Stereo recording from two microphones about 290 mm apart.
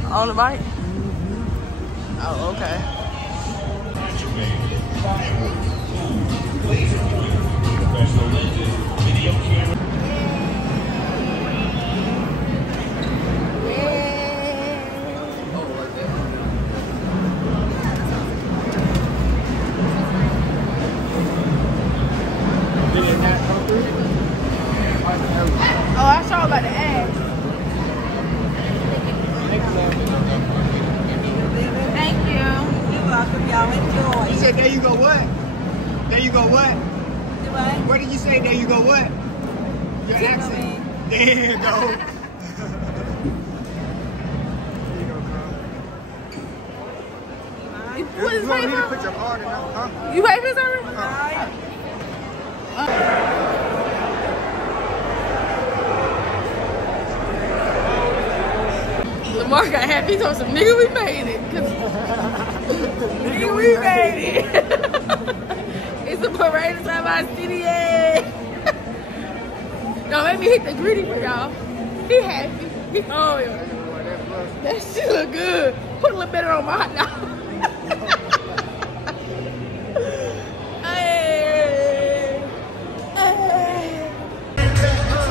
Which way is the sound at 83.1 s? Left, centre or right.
Centre.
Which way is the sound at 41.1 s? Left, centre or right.
Right.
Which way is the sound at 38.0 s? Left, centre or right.
Right.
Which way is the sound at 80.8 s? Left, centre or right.
Centre.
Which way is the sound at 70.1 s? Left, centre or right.
Centre.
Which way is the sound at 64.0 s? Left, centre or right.
Centre.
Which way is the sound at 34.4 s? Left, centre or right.
Right.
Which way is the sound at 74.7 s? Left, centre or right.
Centre.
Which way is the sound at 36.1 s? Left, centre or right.
Right.